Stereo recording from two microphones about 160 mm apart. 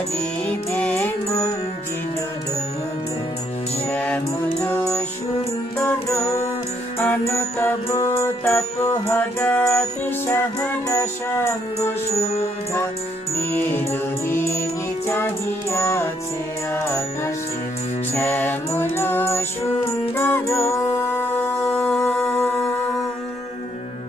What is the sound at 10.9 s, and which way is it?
Music, 20° left (ahead or behind).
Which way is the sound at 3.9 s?
10° left (ahead or behind).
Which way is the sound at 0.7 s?
10° left (ahead or behind).